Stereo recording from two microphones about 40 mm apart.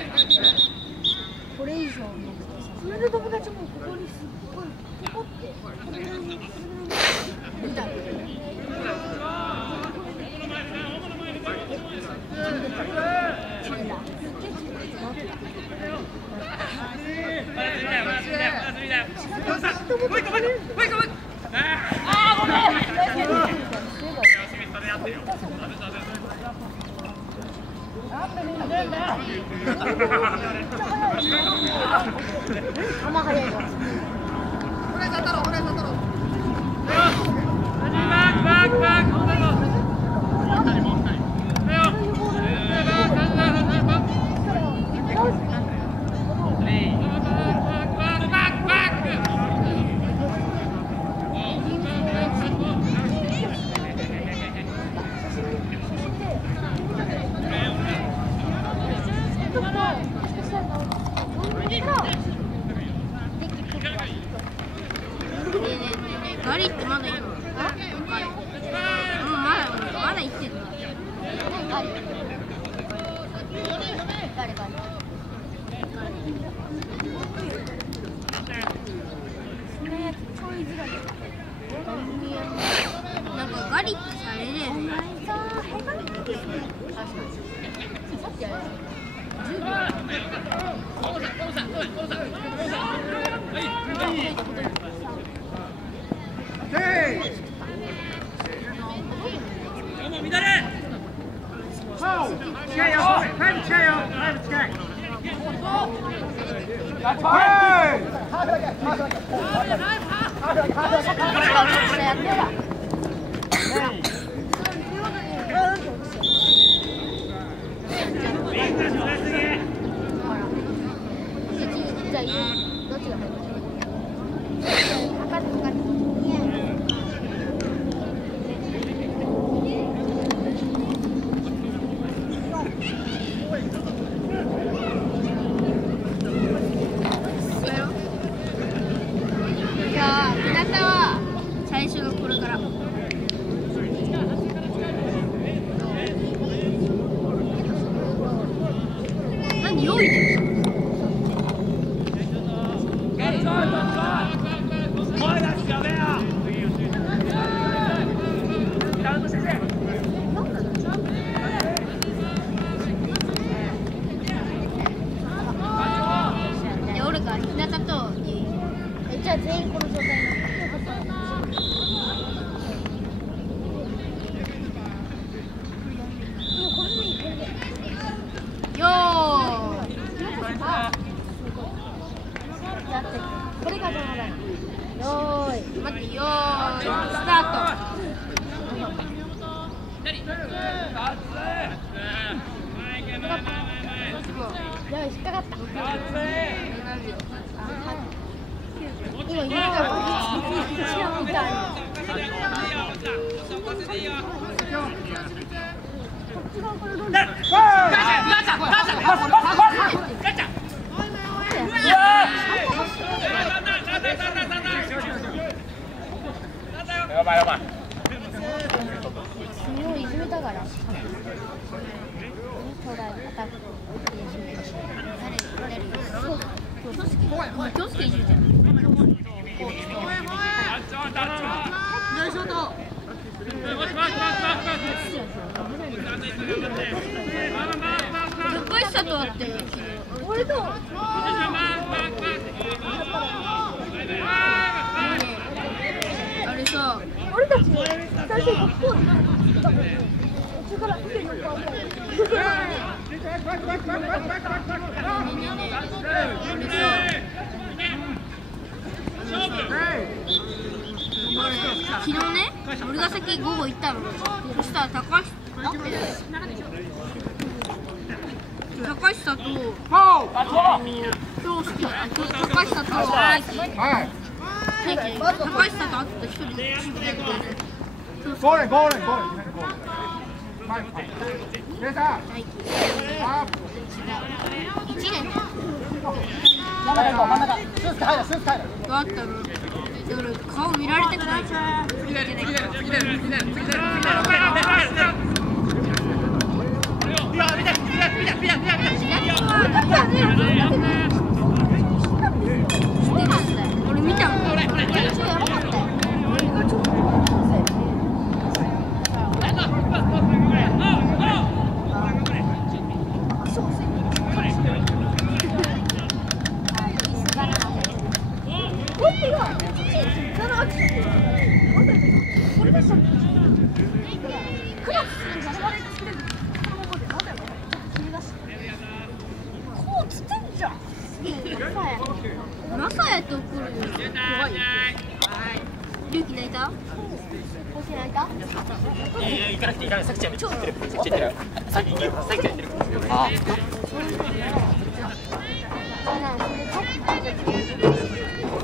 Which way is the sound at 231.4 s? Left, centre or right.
Left.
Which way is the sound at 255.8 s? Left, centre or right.
Centre.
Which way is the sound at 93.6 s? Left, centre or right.
Centre.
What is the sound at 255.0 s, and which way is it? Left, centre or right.
Speech, centre.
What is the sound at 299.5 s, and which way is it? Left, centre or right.
Speech, right.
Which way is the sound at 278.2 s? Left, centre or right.
Centre.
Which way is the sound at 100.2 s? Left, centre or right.
Centre.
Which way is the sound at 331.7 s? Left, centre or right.
Right.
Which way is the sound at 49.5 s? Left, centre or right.
Centre.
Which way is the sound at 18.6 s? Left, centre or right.
Centre.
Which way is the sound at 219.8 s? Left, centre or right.
Centre.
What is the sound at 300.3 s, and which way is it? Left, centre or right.
Speech, centre.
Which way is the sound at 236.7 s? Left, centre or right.
Centre.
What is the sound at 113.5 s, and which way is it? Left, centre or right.
Cough, centre.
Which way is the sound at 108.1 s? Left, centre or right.
Centre.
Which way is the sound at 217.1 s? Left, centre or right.
Left.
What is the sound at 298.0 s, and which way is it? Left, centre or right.
Vehicle, centre.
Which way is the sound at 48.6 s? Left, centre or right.
Centre.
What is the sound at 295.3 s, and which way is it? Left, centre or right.
Vehicle, right.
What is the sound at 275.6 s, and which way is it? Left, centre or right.
Speech, centre.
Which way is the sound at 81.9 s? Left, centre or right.
Right.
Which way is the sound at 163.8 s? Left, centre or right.
Right.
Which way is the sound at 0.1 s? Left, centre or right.
Right.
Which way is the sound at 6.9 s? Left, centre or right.
Right.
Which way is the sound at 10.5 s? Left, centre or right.
Centre.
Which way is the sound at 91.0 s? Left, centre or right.
Centre.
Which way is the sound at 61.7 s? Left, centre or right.
Right.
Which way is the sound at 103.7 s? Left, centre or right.
Left.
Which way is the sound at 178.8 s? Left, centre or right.
Right.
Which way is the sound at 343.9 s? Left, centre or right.
Right.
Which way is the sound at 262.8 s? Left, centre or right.
Centre.